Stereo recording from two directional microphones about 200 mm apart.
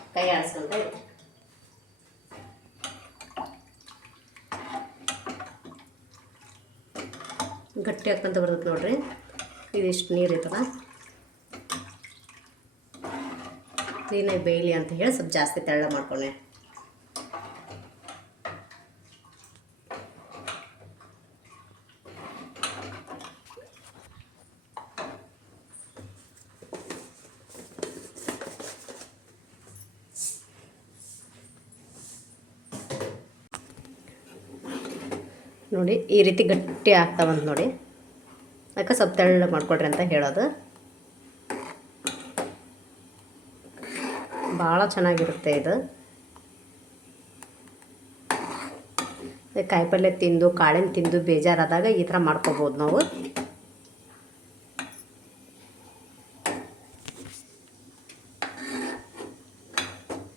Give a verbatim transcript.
ಕೈ ಆಡಿಸ್ಕೊಳ್ತಾ ಇರಿ. ಗಟ್ಟಿ ಹಾಕ್ತಂತ ಬರ್ತದೆ ನೋಡ್ರಿ. ಇದಿಷ್ಟು ನೀರು ಐತಲ್ಲ, ಕ್ಲೀನಾಗಿ ಬೇಯಲಿ ಅಂತ ಹೇಳಿ ಸ್ವಲ್ಪ ಜಾಸ್ತಿ ತೆಳ್ಳ ಮಾಡ್ಕೊಂಡೆ. ನೋಡಿ ಈ ರೀತಿ ಗಟ್ಟಿ ಆಗ್ತಾವಂತ ನೋಡಿ, ಅದಕ್ಕೆ ಸ್ವಲ್ಪ ತೆಳ್ಳ ಮಾಡ್ಕೊಳ್ರಿ ಅಂತ ಹೇಳೋದು. ಭಾಳ ಚೆನ್ನಾಗಿರುತ್ತೆ ಇದು. ಕಾಯಿಪಲ್ಯ ತಿಂದು ಕಾಳಿನ ತಿಂದು ಬೇಜಾರಾದಾಗ ಈ ಥರ ಮಾಡ್ಕೋಬೋದು ನಾವು.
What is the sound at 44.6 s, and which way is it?
A woman's voice, 10° right (ahead or behind).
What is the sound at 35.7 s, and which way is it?
A woman's voice, 15° right (ahead or behind).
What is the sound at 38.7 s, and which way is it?
A woman's voice, 15° right (ahead or behind).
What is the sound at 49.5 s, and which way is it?
A woman's voice, 15° right (ahead or behind).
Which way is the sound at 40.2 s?
15° right (ahead or behind).